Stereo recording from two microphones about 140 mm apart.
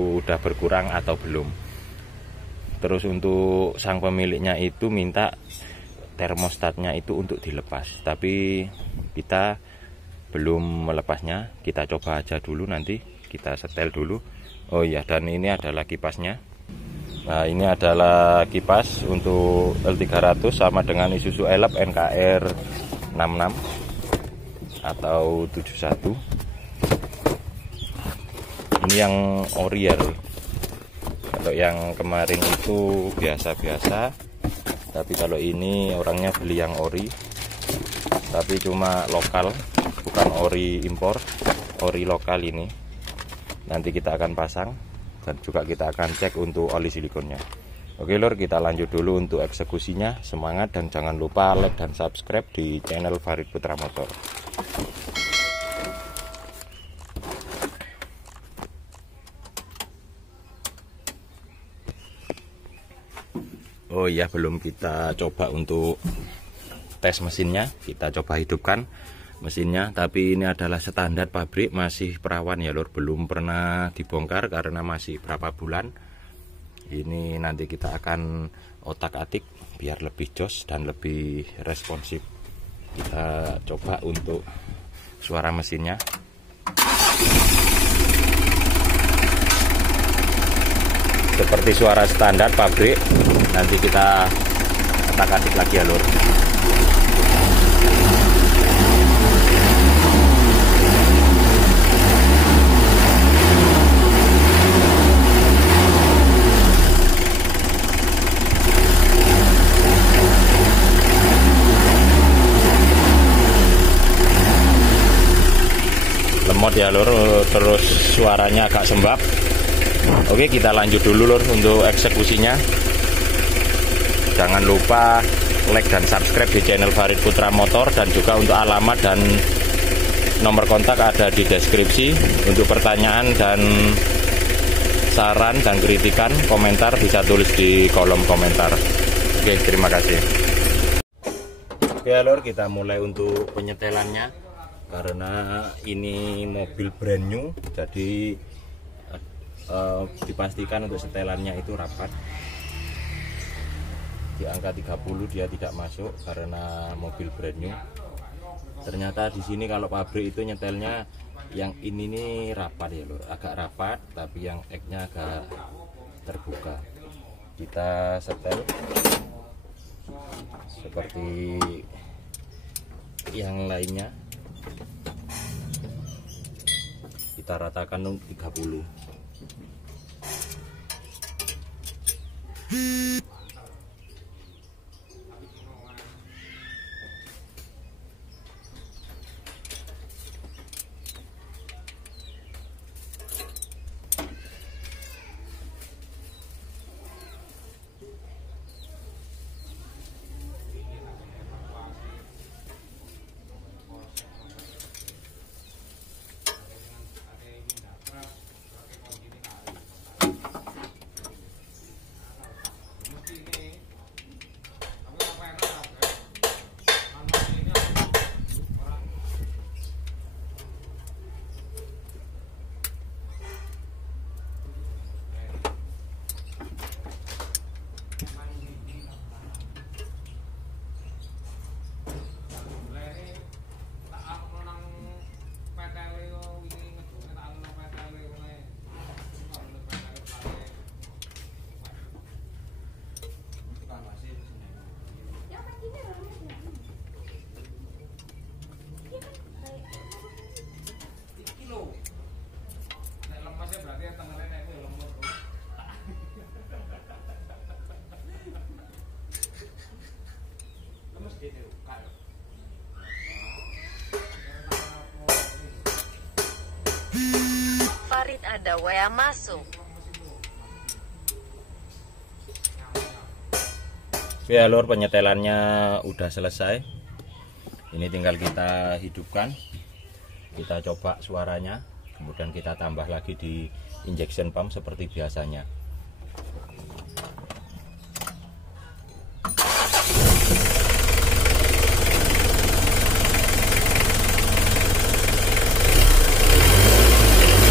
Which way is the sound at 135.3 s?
35° left (ahead or behind).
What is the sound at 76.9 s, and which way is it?
Speech, 20° left (ahead or behind).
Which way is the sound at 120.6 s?
40° left (ahead or behind).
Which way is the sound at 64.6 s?
25° left (ahead or behind).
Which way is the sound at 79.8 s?
55° left (ahead or behind).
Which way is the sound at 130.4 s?
35° left (ahead or behind).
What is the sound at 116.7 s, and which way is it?
Speech, 40° left (ahead or behind).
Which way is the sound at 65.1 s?
45° left (ahead or behind).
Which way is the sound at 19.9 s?
10° left (ahead or behind).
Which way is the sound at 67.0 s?
30° left (ahead or behind).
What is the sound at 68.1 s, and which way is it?
Speech, 25° left (ahead or behind).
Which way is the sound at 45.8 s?
20° left (ahead or behind).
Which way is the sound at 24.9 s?
10° left (ahead or behind).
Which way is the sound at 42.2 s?
10° left (ahead or behind).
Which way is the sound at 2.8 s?
10° left (ahead or behind).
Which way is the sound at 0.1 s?
10° left (ahead or behind).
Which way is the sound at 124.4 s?
10° left (ahead or behind).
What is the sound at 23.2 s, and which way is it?
Speech, 15° left (ahead or behind).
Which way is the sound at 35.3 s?
10° left (ahead or behind).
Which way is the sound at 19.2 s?
5° right (ahead or behind).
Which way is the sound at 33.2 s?
Centre (ahead or behind).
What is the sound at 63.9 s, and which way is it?
Speech, 10° left (ahead or behind).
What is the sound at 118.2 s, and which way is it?
Speech, 50° left (ahead or behind).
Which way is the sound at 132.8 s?
45° left (ahead or behind).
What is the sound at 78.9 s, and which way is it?
Speech, 45° left (ahead or behind).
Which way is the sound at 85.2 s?
20° left (ahead or behind).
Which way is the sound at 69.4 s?
10° left (ahead or behind).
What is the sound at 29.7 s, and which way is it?
Speech, 10° left (ahead or behind).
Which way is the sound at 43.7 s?
10° left (ahead or behind).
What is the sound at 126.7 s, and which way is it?
Speech, 40° left (ahead or behind).